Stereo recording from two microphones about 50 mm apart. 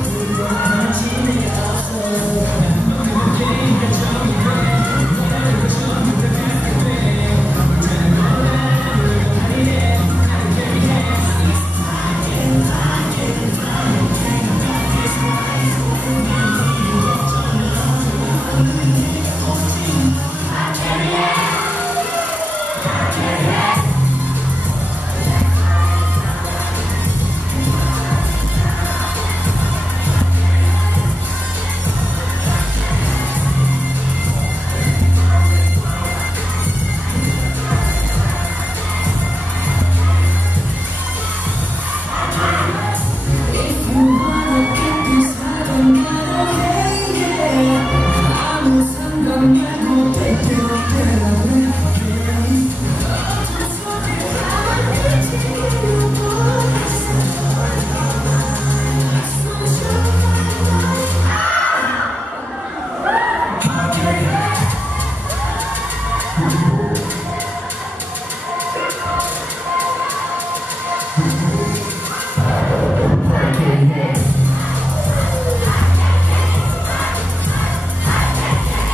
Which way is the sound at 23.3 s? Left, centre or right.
Left.